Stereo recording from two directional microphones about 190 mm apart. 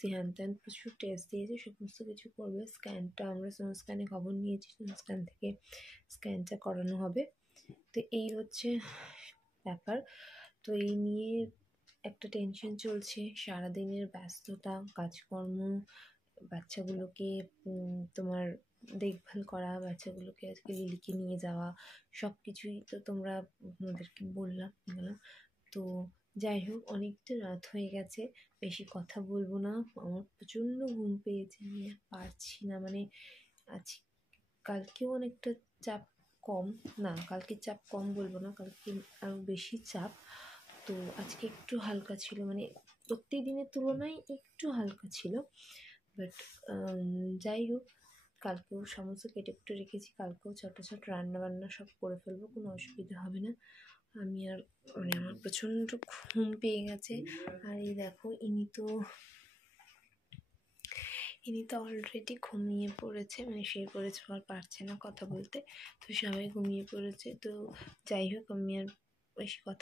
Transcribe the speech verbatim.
ধ্যান ত্যান প্রচুর টেস্ট দিয়েছে, সমস্ত কিছু করবে। স্ক্যানটা আমরা সোনো স্ক্যানে খবর নিয়েছি, সোনো স্ক্যান থেকে স্ক্যানটা করানো হবে। তো এই হচ্ছে ব্যাপার। তো এই নিয়ে একটা টেনশন চলছে, সারাদিনের ব্যস্ততা, কাজকর্ম, বাচ্চাগুলোকে তোমার দেখভাল করা, বাচ্চাগুলোকে আজকে লিলিকে নিয়ে যাওয়া, সব কিছুই তো তোমরা ওদেরকে বললাম গেলাম। তো যাই হোক, অনেকটা রাত হয়ে গেছে, বেশি কথা বলবো না। আমার প্রচণ্ড ঘুম পেয়েছে, আমি পারছি না। মানে আজ কালকেও অনেকটা চাপ কম, না কালকে চাপ কম বলবো না, কালকে আরও বেশি চাপ। তো আজকে একটু হালকা ছিল, মানে প্রত্যেক দিনের তুলনায় একটু হালকা ছিল। বাট যাই হোক, কালকেও সমস্ত কেটে কুটে রেখেছি, কালকেও ছোটো ছোটো রান্নাবান্না সব করে ফেলবো, কোনো অসুবিধা হবে না। আমি আর মানে আমার প্রচণ্ড ঘুম পেয়ে গেছে। আর এই দেখো, ইনি তো ইনি তো অলরেডি ঘুমিয়ে পড়েছে, মানে শুয়ে পড়েছে, আর পারছে না কথা বলতে। তো সবাই ঘুমিয়ে পড়েছে। তো যাই হোক, আমি আর বেশি কথা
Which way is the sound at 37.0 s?
Centre (ahead or behind).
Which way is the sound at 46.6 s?
Centre (ahead or behind).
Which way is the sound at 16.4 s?
5° left (ahead or behind).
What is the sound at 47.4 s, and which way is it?
Speech, centre (ahead or behind).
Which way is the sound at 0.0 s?
5° right (ahead or behind).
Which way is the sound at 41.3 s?
Centre (ahead or behind).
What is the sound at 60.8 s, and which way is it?
Speech, 10° left (ahead or behind).